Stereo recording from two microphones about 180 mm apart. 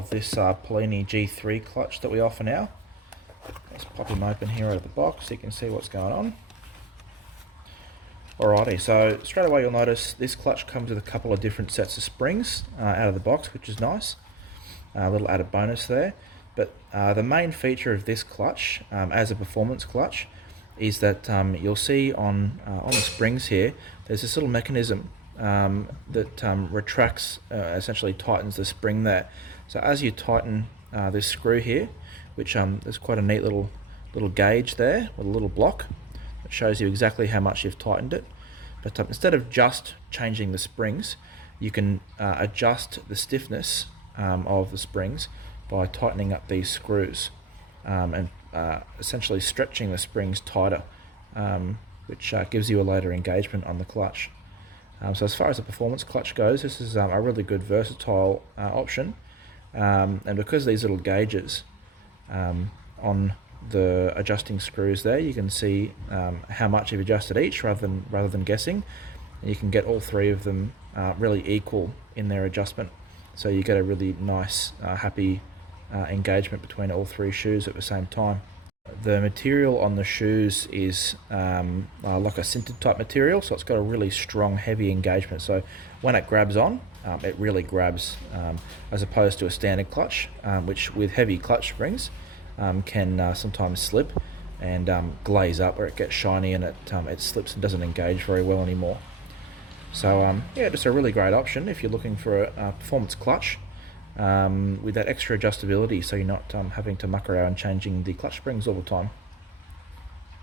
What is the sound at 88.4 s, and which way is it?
Speech, 55° right (ahead or behind).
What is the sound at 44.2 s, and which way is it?
Speech, 55° right (ahead or behind).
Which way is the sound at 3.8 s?
55° right (ahead or behind).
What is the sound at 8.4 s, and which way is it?
Speech, 55° right (ahead or behind).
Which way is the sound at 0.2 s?
60° right (ahead or behind).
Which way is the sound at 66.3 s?
60° right (ahead or behind).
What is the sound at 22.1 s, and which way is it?
Speech, 55° right (ahead or behind).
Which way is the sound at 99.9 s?
55° right (ahead or behind).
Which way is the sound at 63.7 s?
60° right (ahead or behind).